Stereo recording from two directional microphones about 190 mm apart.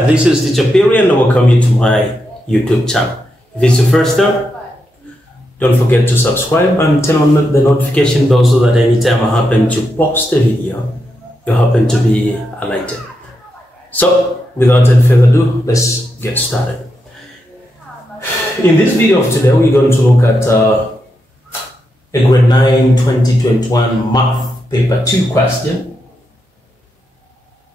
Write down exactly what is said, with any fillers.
This is Teacher Perry and I welcome you to my YouTube channel. If it's your first time, don't forget to subscribe and turn on the notification bell so that anytime I happen to post a video, you happen to be alerted. So, without any further ado, let's get started. In this video of today, we're going to look at uh, a grade nine twenty twenty-one math paper two question.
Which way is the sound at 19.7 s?
15° left (ahead or behind).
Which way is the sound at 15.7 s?
10° left (ahead or behind).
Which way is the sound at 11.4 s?
5° left (ahead or behind).